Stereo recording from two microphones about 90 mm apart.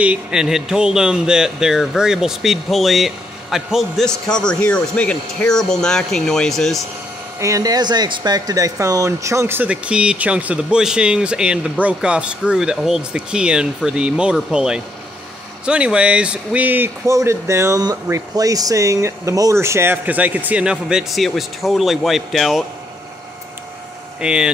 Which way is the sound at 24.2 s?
10° right (ahead or behind).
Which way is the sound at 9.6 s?
10° right (ahead or behind).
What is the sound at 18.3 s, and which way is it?
Speech, 40° right (ahead or behind).